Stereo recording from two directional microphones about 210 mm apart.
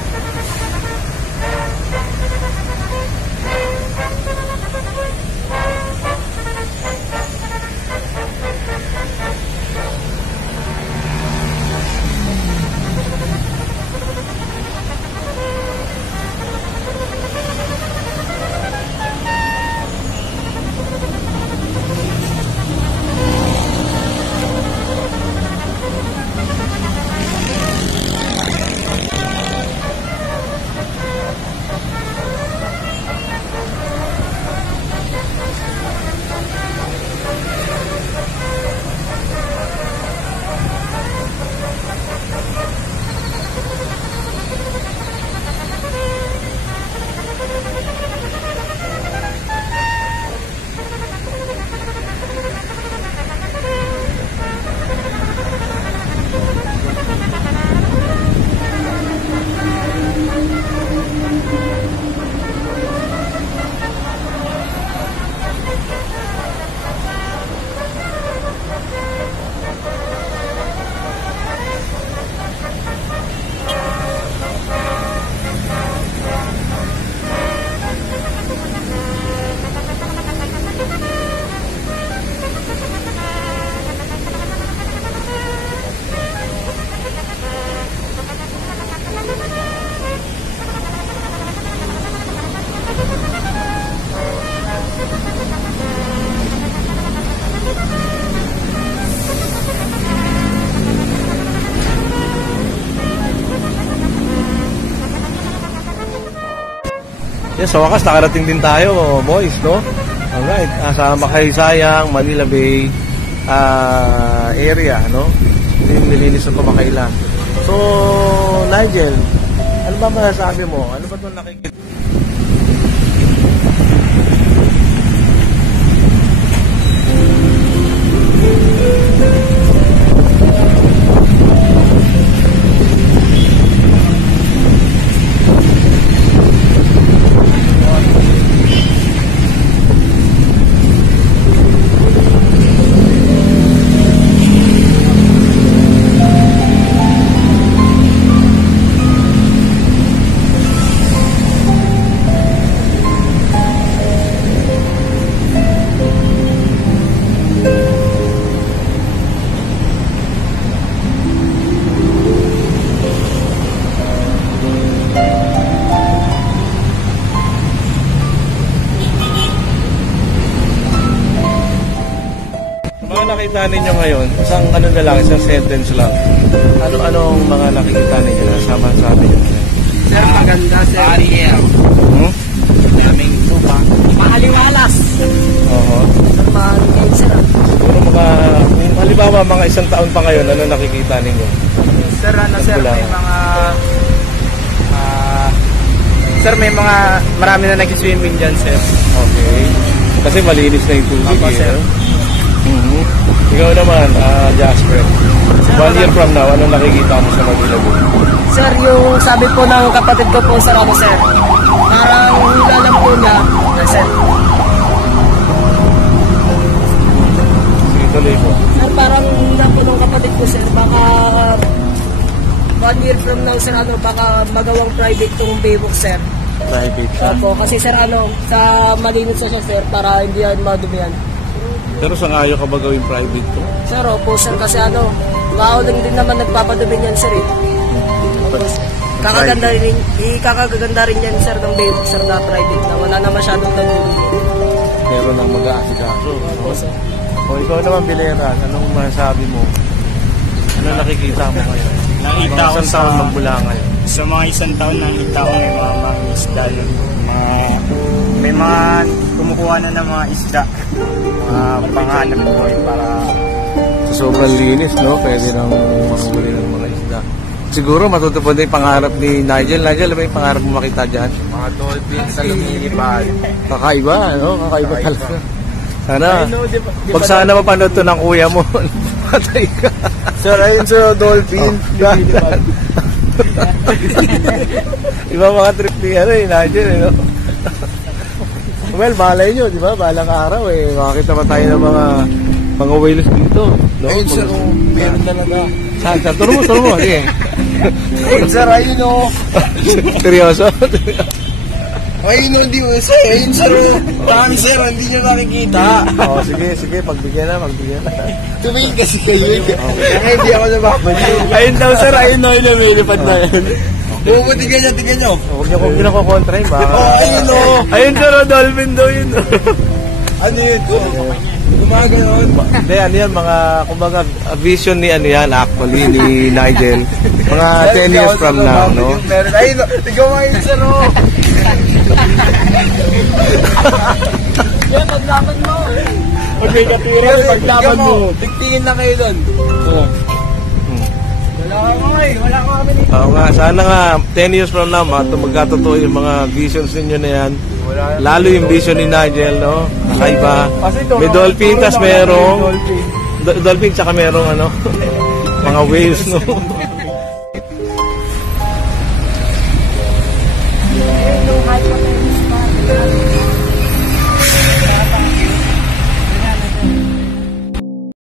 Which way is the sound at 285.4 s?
Centre (ahead or behind).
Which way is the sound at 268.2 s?
5° left (ahead or behind).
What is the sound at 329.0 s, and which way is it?
Speech, centre (ahead or behind).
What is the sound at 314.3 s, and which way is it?
Speech, 50° left (ahead or behind).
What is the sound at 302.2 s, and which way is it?
Speech, 45° left (ahead or behind).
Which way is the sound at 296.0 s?
Centre (ahead or behind).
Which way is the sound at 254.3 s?
30° left (ahead or behind).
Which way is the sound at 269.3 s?
Centre (ahead or behind).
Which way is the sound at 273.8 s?
15° left (ahead or behind).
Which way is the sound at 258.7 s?
10° left (ahead or behind).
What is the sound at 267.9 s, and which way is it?
A man's voice, 15° left (ahead or behind).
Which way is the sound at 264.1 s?
20° left (ahead or behind).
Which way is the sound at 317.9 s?
5° left (ahead or behind).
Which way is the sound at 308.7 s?
25° left (ahead or behind).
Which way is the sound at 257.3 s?
45° left (ahead or behind).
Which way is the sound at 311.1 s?
Centre (ahead or behind).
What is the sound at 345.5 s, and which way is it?
A man's voice, centre (ahead or behind).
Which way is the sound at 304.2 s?
30° left (ahead or behind).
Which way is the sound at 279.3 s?
15° left (ahead or behind).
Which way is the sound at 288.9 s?
15° left (ahead or behind).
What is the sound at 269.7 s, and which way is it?
A man's voice, 15° left (ahead or behind).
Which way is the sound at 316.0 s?
10° right (ahead or behind).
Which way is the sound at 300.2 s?
Centre (ahead or behind).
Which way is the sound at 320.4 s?
30° left (ahead or behind).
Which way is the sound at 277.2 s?
10° left (ahead or behind).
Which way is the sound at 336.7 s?
30° right (ahead or behind).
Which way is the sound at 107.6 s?
Centre (ahead or behind).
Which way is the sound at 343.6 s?
Centre (ahead or behind).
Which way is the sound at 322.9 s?
10° right (ahead or behind).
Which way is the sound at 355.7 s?
5° left (ahead or behind).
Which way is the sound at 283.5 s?
20° left (ahead or behind).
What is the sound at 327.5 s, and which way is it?
Speech, 15° left (ahead or behind).